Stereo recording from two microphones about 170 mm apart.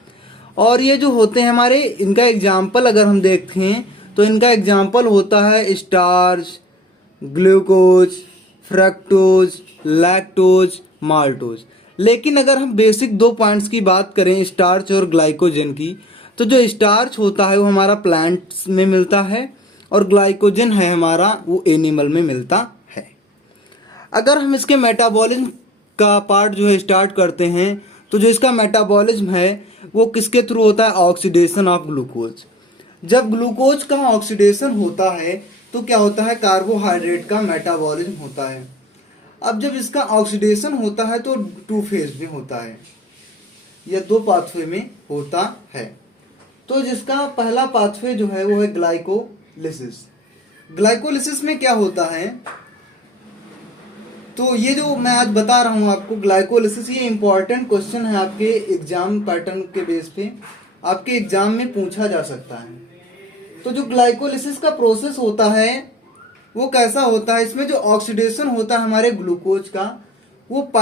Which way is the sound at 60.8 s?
40° left (ahead or behind).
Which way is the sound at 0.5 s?
30° left (ahead or behind).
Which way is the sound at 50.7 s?
40° left (ahead or behind).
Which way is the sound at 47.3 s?
35° left (ahead or behind).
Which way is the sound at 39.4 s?
40° left (ahead or behind).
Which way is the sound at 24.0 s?
25° left (ahead or behind).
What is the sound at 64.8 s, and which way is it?
A man's voice, 40° left (ahead or behind).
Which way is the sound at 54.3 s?
45° left (ahead or behind).